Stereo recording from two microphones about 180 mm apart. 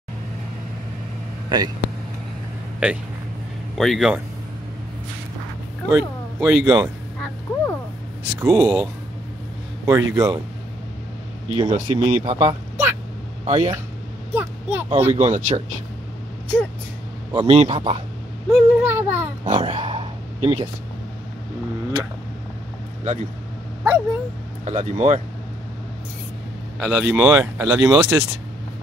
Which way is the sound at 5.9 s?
15° right (ahead or behind).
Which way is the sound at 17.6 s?
35° right (ahead or behind).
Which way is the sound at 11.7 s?
40° right (ahead or behind).